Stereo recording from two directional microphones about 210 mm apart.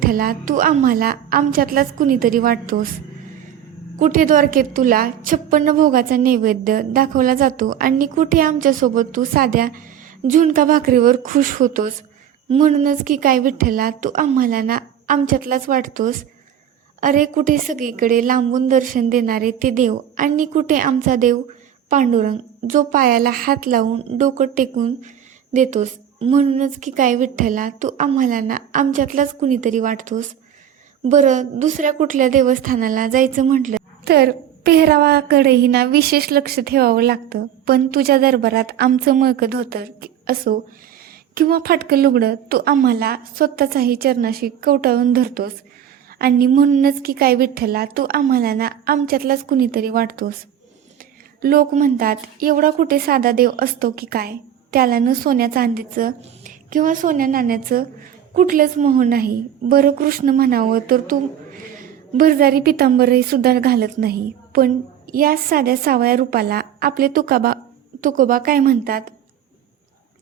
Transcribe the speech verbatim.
विठ्ठला, तू आम्हाला आमच्यातलाच कुणीतरी वाटतोस. कुठे द्वारकेत तुला छप्पन्न भोगाचा नैवेद्य दाखवला जातो आणि कुठे आमच्यासोबत तू साध्या झुणका भाकरीवर खुश होतोस. म्हणूनच की काय विठ्ठला, तू आम्हाला ना आमच्यातलाच वाटतोस. अरे कुठे सगळीकडे लांबून दर्शन देणारे ते देव आणि कुठे आमचा देव पांडुरंग, जो पायाला हात लावून डोकं टेकून देतोस. म्हणूनच की काय विठ्ठला, तू आम्हाला ना आमच्यातलाच कुणीतरी वाटतोस. बरं, दुसऱ्या कुठल्या देवस्थानाला जायचं म्हटलं तर पेहरावाकडेही ना विशेष लक्ष ठेवावं लागतं. पण तुझ्या दरबारात आमचं मळकं धोतर असो किंवा फाटकं लुगडं, तू आम्हाला स्वतःचाही चरणाशी कवटाळून धरतोस. आणि म्हणूनच की काय विठ्ठला, तू आम्हाला ना आमच्यातलाच कुणीतरी वाटतोस. लोक म्हणतात एवढा कुठे साधा देव असतो की काय, त्याला न सोन्या चांदीचं किंवा सोन्या नाण्याचं कुठलंच मोह नाही. बरं, कृष्ण म्हणावं तर तू भरजारी पितांबरही सुद्धा घालत नाही. पण या साध्या सावळ्या रूपाला आपले तुकोबा तुकोबा काय म्हणतात,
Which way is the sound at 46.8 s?
45° right (ahead or behind).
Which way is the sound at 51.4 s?
45° right (ahead or behind).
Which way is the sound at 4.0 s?
40° right (ahead or behind).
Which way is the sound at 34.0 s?
50° right (ahead or behind).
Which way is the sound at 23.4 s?
45° right (ahead or behind).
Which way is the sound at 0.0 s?
45° right (ahead or behind).